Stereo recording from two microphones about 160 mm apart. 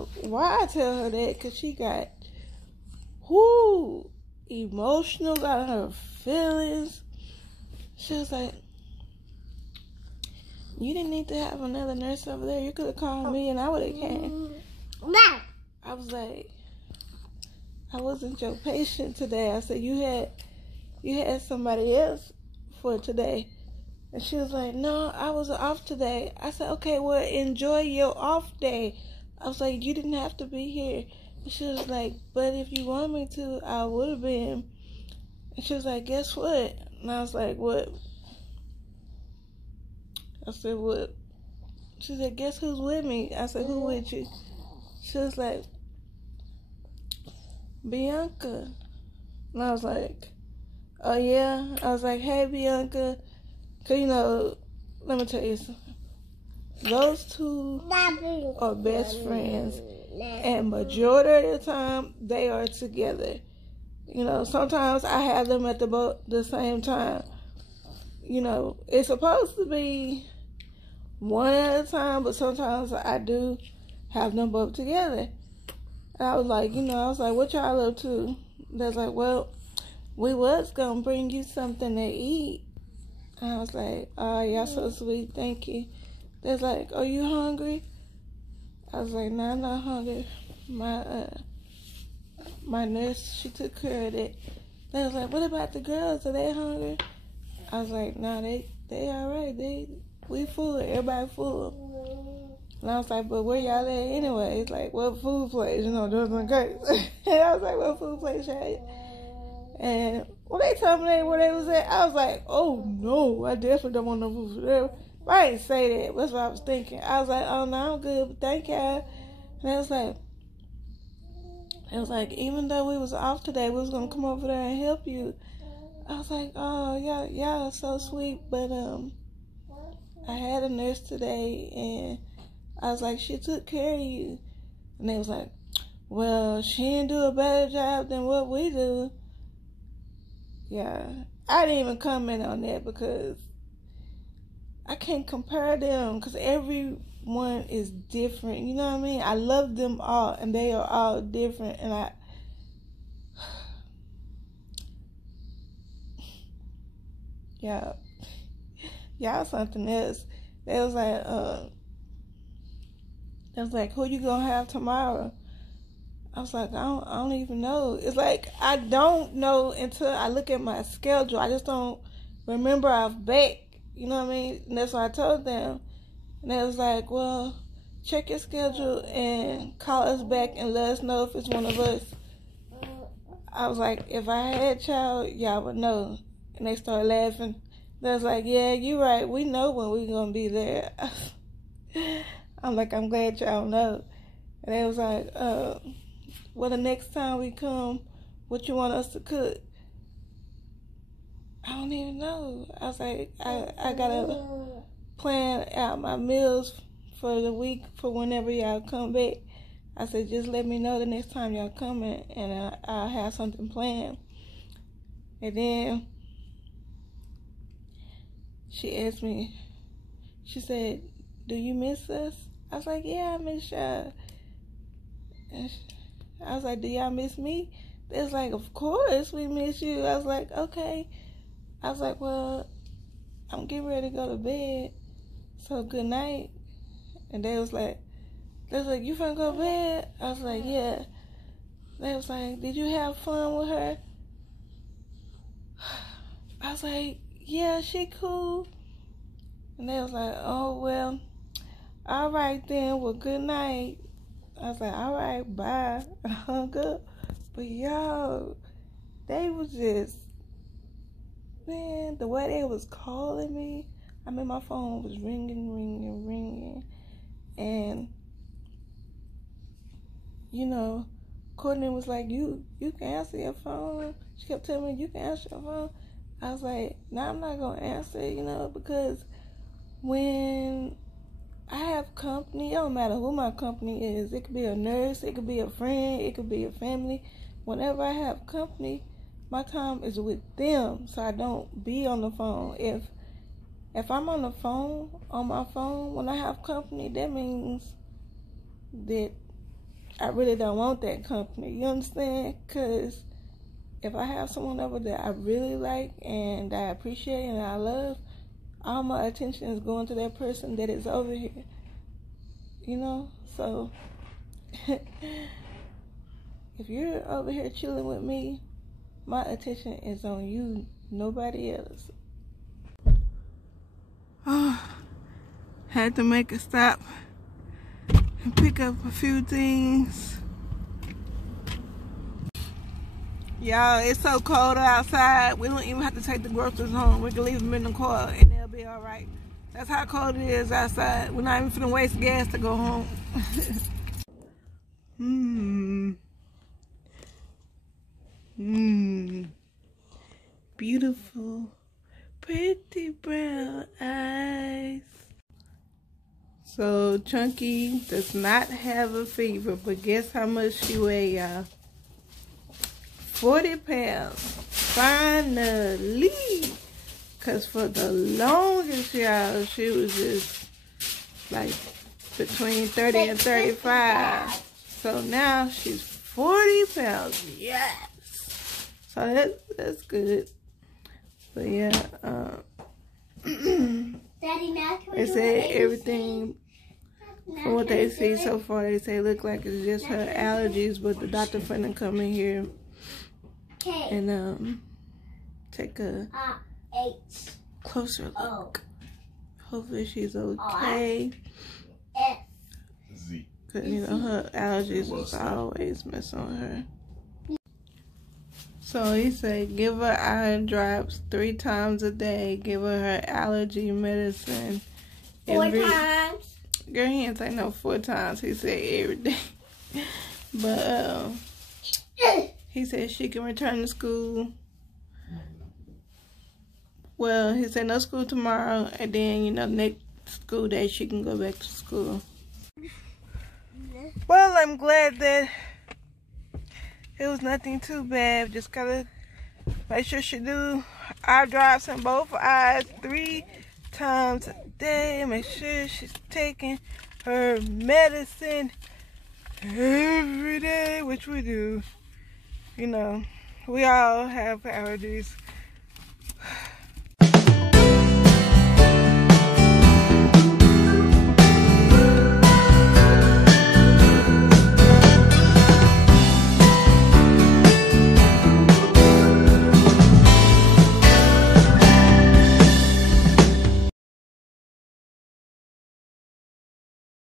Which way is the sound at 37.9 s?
45° right (ahead or behind).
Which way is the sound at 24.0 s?
25° right (ahead or behind).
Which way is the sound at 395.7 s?
15° right (ahead or behind).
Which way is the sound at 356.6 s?
10° right (ahead or behind).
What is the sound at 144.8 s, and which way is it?
A woman's voice, 25° right (ahead or behind).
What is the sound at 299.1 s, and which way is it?
A woman's voice, 25° right (ahead or behind).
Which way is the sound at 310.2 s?
30° right (ahead or behind).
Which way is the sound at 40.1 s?
25° right (ahead or behind).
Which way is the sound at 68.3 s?
25° right (ahead or behind).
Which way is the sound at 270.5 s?
25° right (ahead or behind).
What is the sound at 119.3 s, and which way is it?
A woman's voice, 25° right (ahead or behind).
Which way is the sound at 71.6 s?
25° right (ahead or behind).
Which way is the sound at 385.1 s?
20° right (ahead or behind).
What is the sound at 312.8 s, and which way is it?
A woman's voice, 25° right (ahead or behind).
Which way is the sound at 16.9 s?
50° right (ahead or behind).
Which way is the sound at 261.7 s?
20° right (ahead or behind).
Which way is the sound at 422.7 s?
15° right (ahead or behind).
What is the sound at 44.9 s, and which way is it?
A woman's voice, 20° right (ahead or behind).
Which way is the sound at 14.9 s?
50° right (ahead or behind).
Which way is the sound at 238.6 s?
25° right (ahead or behind).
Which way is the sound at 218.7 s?
30° right (ahead or behind).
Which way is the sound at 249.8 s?
25° right (ahead or behind).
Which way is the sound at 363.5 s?
10° right (ahead or behind).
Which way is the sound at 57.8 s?
35° right (ahead or behind).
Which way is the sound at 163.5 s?
20° right (ahead or behind).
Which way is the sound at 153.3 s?
25° right (ahead or behind).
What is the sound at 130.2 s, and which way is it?
Speech, 25° right (ahead or behind).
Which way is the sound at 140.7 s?
25° right (ahead or behind).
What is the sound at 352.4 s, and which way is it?
Speech, 5° right (ahead or behind).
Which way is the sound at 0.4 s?
25° right (ahead or behind).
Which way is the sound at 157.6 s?
25° right (ahead or behind).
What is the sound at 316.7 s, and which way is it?
A woman's voice, 25° right (ahead or behind).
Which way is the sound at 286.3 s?
25° right (ahead or behind).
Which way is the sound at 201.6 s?
25° right (ahead or behind).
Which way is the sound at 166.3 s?
25° right (ahead or behind).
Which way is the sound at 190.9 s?
25° right (ahead or behind).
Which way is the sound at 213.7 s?
25° right (ahead or behind).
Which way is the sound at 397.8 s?
15° right (ahead or behind).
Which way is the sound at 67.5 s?
45° right (ahead or behind).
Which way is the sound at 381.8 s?
15° right (ahead or behind).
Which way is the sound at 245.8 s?
25° right (ahead or behind).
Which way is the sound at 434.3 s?
5° right (ahead or behind).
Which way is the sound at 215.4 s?
25° right (ahead or behind).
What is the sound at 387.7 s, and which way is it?
Speech, 15° right (ahead or behind).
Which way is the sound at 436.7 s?
5° right (ahead or behind).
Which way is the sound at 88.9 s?
25° right (ahead or behind).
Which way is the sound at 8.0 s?
20° right (ahead or behind).